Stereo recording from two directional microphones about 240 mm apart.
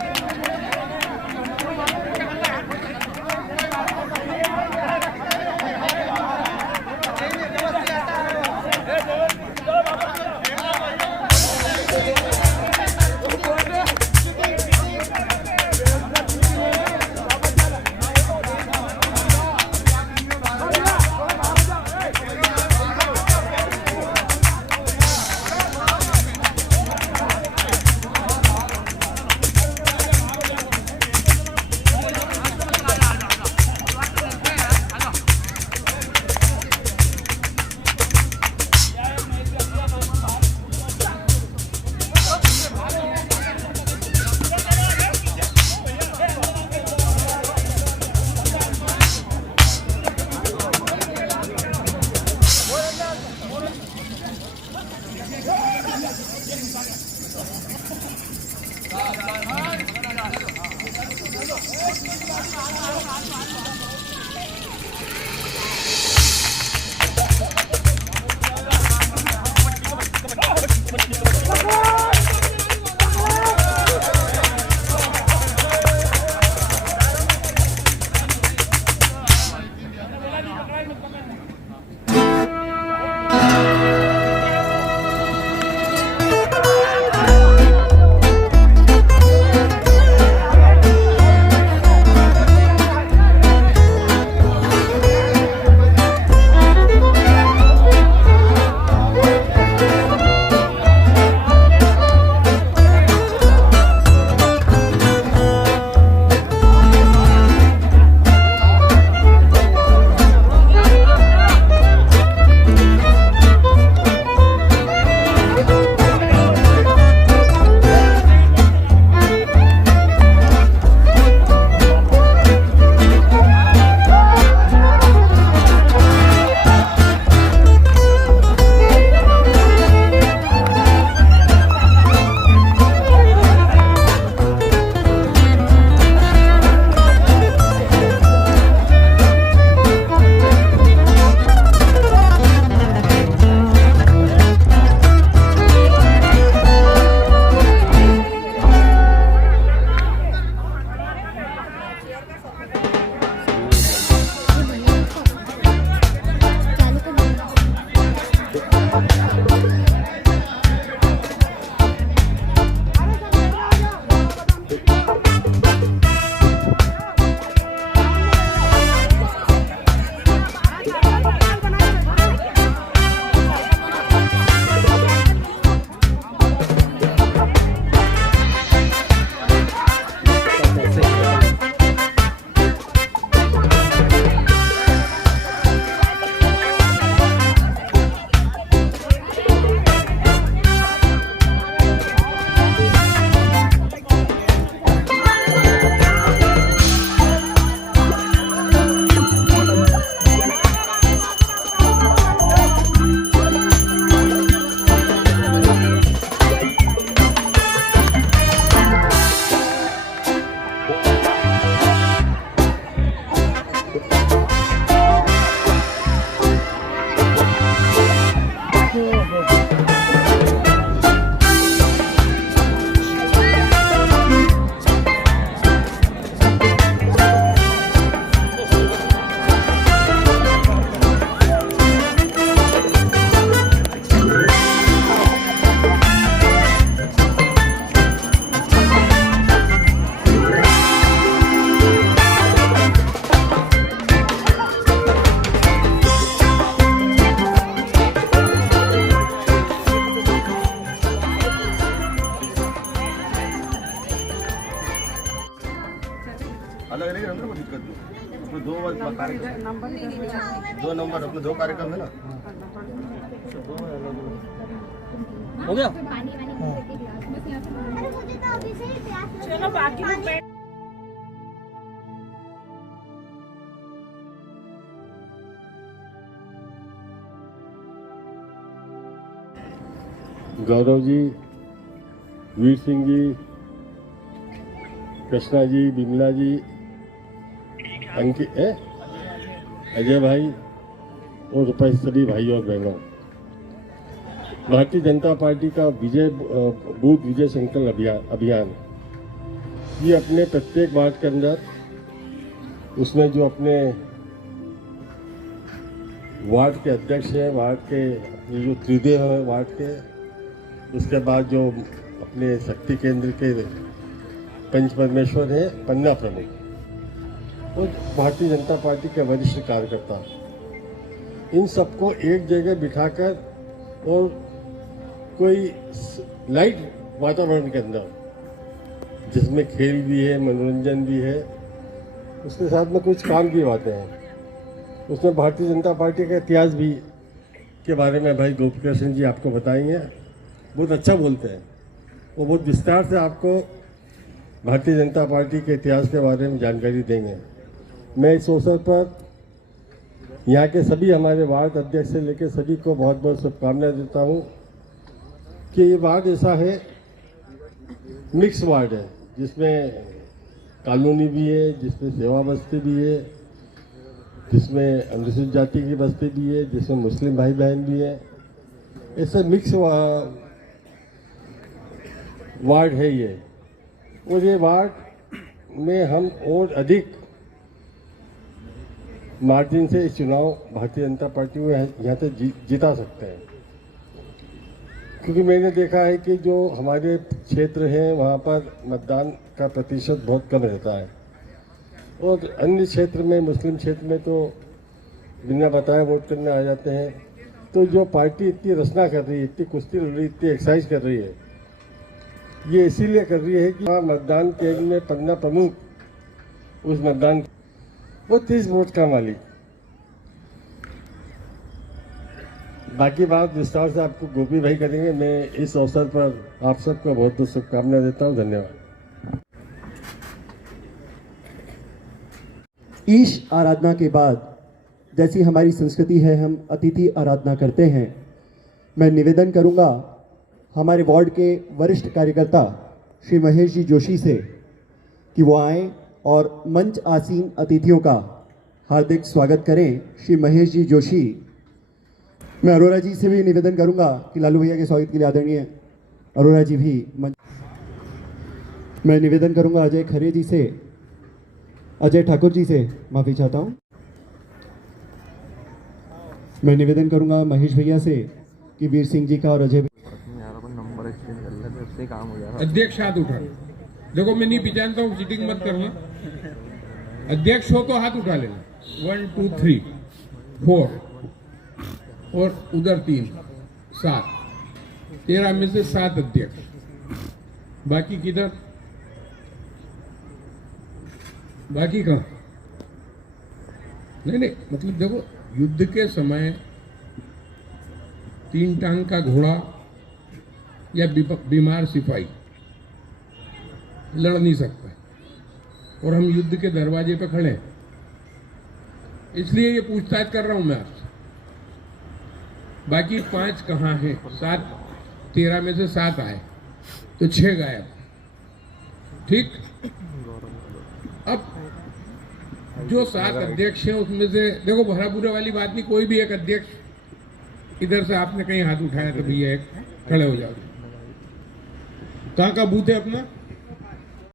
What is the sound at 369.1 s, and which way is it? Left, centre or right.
A man's voice, right.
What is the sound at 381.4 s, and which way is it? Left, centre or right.
A man's voice, right.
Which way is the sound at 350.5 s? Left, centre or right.
Right.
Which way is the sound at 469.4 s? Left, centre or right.
Right.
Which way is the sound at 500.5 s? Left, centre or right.
Right.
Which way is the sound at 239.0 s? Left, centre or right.
Centre.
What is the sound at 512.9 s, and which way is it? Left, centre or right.
A man's voice, right.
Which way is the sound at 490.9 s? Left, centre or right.
Right.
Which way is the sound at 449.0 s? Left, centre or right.
Right.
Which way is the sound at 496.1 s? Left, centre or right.
Right.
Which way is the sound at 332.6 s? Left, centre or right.
Right.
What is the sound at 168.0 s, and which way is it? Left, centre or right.
Music, centre.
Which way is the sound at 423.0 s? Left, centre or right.
Right.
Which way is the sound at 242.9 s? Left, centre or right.
Centre.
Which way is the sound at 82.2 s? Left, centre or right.
Centre.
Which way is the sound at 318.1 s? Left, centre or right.
Right.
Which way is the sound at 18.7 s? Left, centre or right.
Centre.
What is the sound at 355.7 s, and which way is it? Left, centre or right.
Speech, right.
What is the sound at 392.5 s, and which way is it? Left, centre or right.
A man's voice, right.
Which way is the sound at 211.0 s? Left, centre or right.
Centre.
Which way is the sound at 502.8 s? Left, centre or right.
Right.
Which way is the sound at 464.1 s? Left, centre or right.
Right.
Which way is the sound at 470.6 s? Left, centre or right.
Right.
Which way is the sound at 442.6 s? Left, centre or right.
Right.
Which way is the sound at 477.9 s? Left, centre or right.
Right.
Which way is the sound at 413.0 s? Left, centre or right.
Right.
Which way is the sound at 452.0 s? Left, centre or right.
Right.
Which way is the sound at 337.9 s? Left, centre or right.
Right.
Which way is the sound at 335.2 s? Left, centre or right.
Right.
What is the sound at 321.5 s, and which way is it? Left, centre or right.
Speech, right.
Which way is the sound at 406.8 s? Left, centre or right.
Right.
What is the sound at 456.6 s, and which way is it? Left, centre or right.
Speech, right.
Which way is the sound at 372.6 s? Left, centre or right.
Right.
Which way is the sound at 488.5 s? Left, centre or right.
Right.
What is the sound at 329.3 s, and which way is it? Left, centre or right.
Speech, right.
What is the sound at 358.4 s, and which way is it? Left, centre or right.
A man's voice, right.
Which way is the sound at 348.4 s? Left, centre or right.
Right.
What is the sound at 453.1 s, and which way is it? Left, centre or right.
A man's voice, right.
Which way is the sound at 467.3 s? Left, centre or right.
Right.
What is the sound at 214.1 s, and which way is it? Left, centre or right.
Music, centre.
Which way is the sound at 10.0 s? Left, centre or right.
Centre.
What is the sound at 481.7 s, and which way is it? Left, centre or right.
A man's voice, right.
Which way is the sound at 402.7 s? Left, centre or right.
Right.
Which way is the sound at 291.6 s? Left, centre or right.
Right.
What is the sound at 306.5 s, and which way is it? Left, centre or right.
A man's voice, right.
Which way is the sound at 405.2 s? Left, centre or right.
Right.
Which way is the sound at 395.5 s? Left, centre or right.
Right.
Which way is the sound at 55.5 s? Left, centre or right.
Right.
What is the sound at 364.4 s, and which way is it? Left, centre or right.
A man's voice, right.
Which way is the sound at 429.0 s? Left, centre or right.
Right.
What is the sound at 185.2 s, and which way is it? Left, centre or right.
Music, centre.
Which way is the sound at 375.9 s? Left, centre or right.
Right.